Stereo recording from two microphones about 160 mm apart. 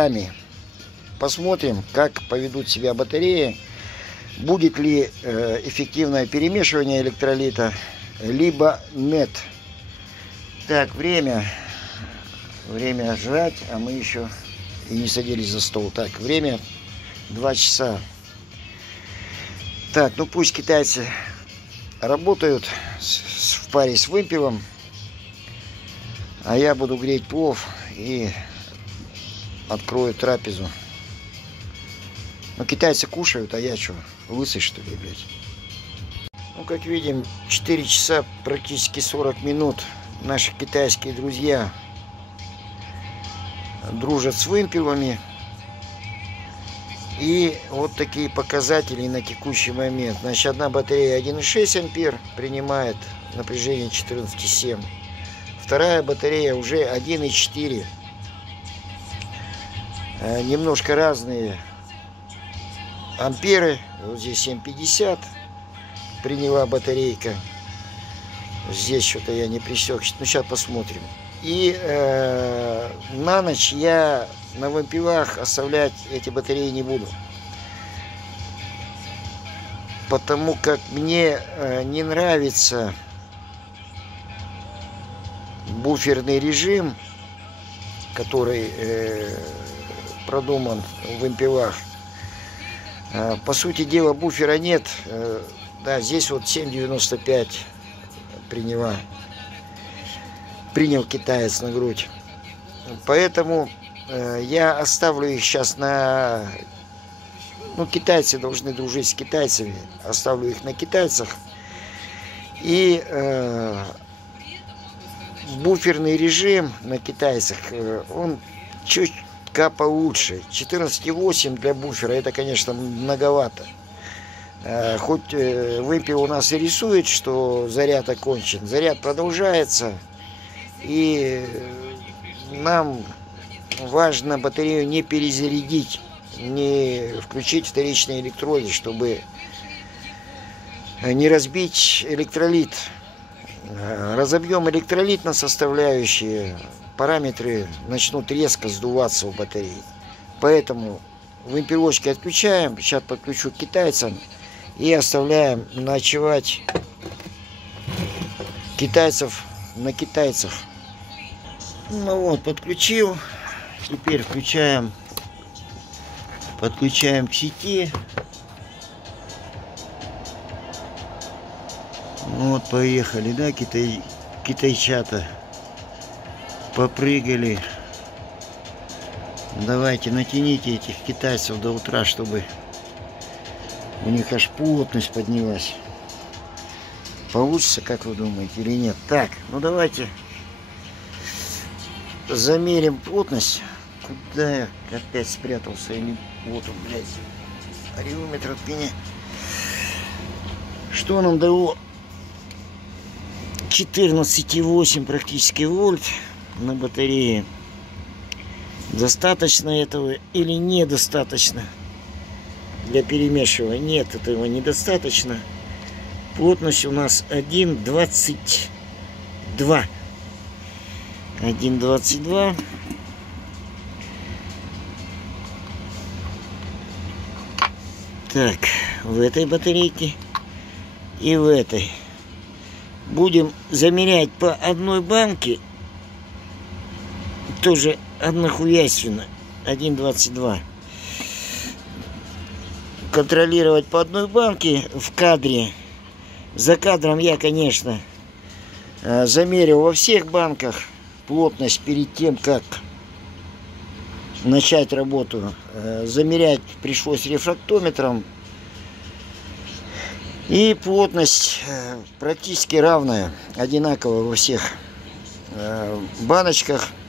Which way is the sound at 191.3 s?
5° right (ahead or behind).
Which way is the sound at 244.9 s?
5° left (ahead or behind).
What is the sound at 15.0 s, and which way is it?
Speech, 5° right (ahead or behind).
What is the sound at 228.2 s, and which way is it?
Speech, 15° left (ahead or behind).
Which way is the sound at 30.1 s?
5° right (ahead or behind).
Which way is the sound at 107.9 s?
15° right (ahead or behind).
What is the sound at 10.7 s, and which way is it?
Speech, 15° right (ahead or behind).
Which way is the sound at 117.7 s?
10° left (ahead or behind).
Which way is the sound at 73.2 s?
5° right (ahead or behind).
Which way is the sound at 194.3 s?
10° left (ahead or behind).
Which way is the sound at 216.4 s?
20° left (ahead or behind).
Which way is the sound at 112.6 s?
Centre (ahead or behind).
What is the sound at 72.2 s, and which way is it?
Speech, 20° left (ahead or behind).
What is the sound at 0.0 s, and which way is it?
Speech, 10° right (ahead or behind).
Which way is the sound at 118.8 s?
10° right (ahead or behind).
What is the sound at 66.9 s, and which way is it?
Speech, centre (ahead or behind).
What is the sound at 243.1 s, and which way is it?
Speech, centre (ahead or behind).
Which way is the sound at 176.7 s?
10° left (ahead or behind).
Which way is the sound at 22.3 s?
Centre (ahead or behind).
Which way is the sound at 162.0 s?
Centre (ahead or behind).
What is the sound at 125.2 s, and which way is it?
Speech, 10° right (ahead or behind).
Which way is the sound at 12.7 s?
15° right (ahead or behind).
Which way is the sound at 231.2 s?
5° left (ahead or behind).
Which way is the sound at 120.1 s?
Centre (ahead or behind).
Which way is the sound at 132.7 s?
15° right (ahead or behind).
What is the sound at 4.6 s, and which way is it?
Speech, 5° right (ahead or behind).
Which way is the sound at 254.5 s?
5° left (ahead or behind).